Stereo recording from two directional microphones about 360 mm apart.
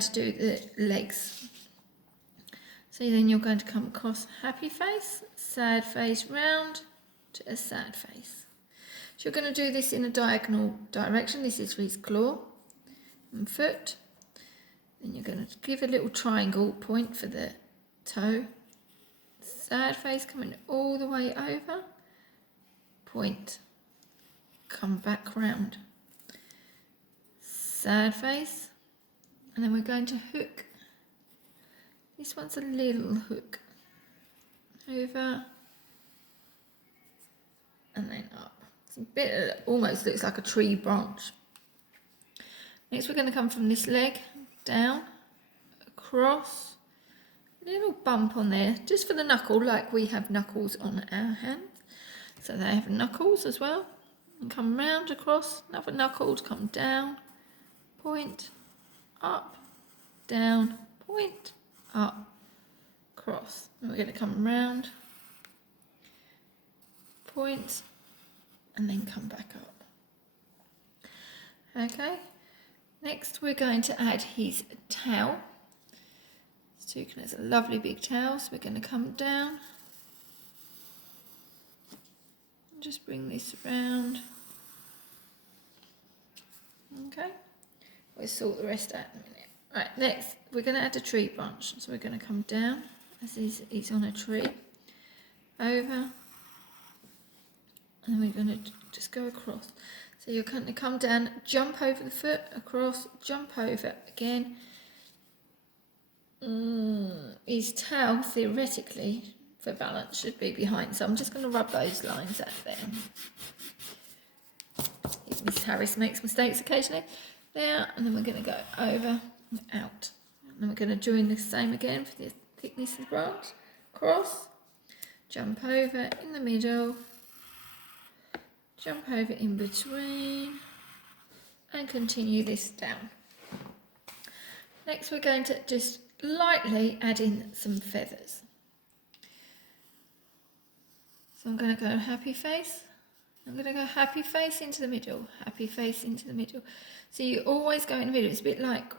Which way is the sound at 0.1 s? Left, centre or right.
Centre.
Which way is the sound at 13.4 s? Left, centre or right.
Centre.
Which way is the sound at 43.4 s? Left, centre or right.
Centre.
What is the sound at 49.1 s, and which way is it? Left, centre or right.
A woman's voice, centre.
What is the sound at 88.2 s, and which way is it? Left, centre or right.
A woman's voice, centre.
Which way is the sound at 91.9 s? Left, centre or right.
Right.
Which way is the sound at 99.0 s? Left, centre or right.
Centre.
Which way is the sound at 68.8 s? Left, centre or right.
Centre.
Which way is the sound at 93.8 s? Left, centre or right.
Right.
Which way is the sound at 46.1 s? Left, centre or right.
Right.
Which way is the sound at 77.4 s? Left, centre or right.
Centre.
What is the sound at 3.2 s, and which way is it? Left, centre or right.
Speech, right.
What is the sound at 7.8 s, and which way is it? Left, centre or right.
A woman's voice, centre.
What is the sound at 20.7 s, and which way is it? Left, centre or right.
A woman's voice, centre.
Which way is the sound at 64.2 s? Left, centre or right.
Right.